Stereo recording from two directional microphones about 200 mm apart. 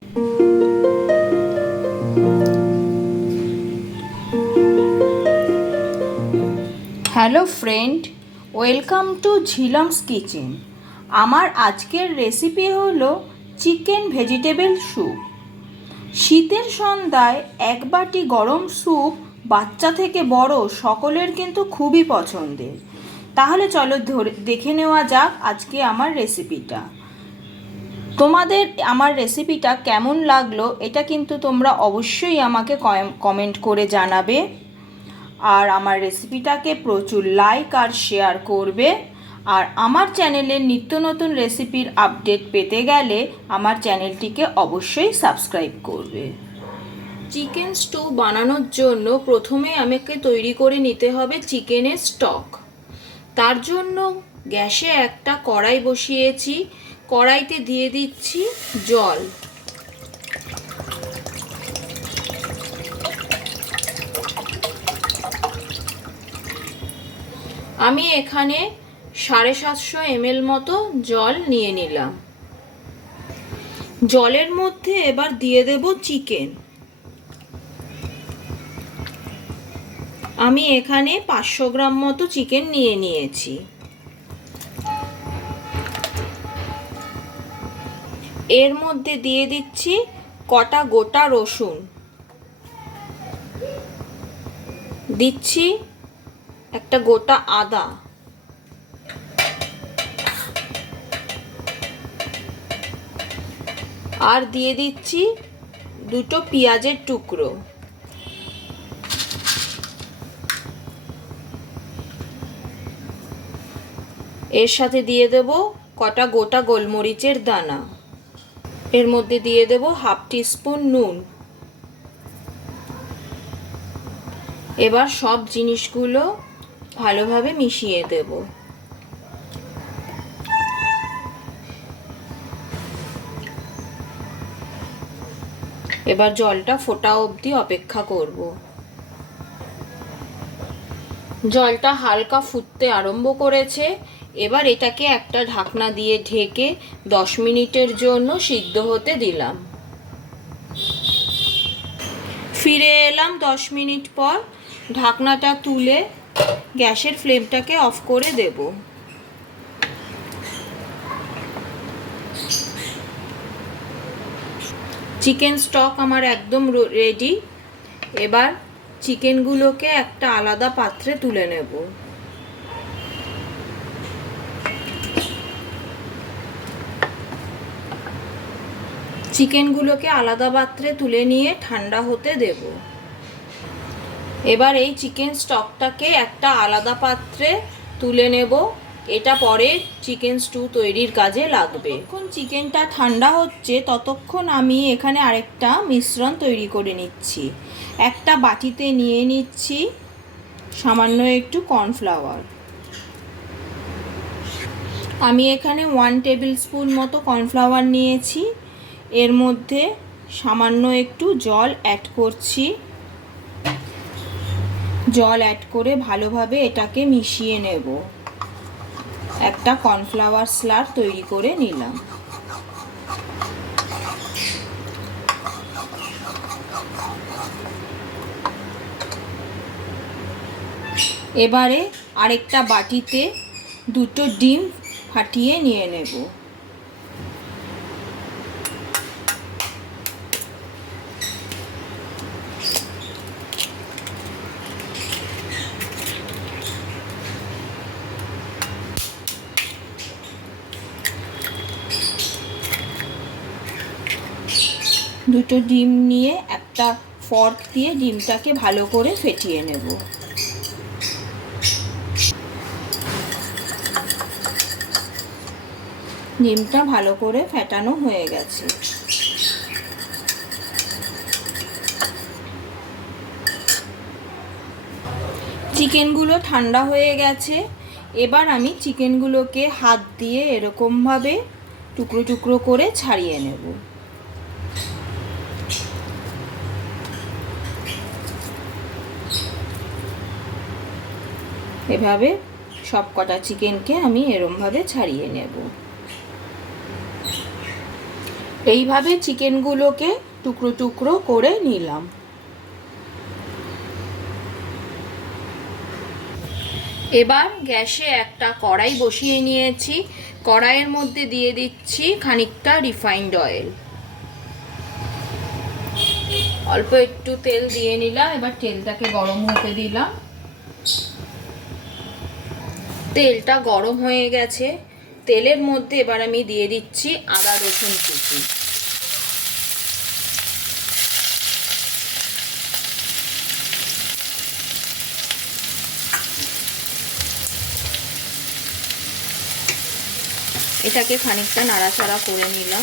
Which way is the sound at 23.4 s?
10° right (ahead or behind).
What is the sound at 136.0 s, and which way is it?
A woman's voice, 30° left (ahead or behind).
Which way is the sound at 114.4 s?
30° left (ahead or behind).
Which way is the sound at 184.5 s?
30° left (ahead or behind).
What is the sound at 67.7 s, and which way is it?
A woman's voice, 30° left (ahead or behind).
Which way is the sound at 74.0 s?
30° left (ahead or behind).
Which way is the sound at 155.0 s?
35° left (ahead or behind).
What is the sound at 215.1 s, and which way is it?
A woman's voice, 50° right (ahead or behind).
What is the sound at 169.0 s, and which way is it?
A woman's voice, 40° left (ahead or behind).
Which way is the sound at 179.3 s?
45° left (ahead or behind).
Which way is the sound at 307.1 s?
40° left (ahead or behind).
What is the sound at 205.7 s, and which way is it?
A woman's voice, 45° right (ahead or behind).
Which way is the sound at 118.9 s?
30° left (ahead or behind).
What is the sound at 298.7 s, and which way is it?
A woman's voice, 15° right (ahead or behind).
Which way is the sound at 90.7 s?
25° left (ahead or behind).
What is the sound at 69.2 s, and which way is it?
A woman's voice, 30° left (ahead or behind).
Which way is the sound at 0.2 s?
Centre (ahead or behind).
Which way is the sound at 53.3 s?
35° left (ahead or behind).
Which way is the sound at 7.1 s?
Centre (ahead or behind).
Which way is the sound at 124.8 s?
30° left (ahead or behind).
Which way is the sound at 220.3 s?
50° right (ahead or behind).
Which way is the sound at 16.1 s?
10° right (ahead or behind).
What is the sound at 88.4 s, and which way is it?
A woman's voice, 30° left (ahead or behind).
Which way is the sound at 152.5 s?
35° left (ahead or behind).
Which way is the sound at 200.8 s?
40° right (ahead or behind).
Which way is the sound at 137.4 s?
30° left (ahead or behind).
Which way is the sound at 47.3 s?
30° left (ahead or behind).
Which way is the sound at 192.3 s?
40° right (ahead or behind).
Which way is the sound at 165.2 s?
35° left (ahead or behind).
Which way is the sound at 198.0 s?
40° right (ahead or behind).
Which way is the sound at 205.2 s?
35° right (ahead or behind).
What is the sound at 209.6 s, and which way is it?
Speech, 40° right (ahead or behind).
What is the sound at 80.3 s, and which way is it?
A woman's voice, 35° left (ahead or behind).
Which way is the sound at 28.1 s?
5° right (ahead or behind).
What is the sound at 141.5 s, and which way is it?
A woman's voice, 25° left (ahead or behind).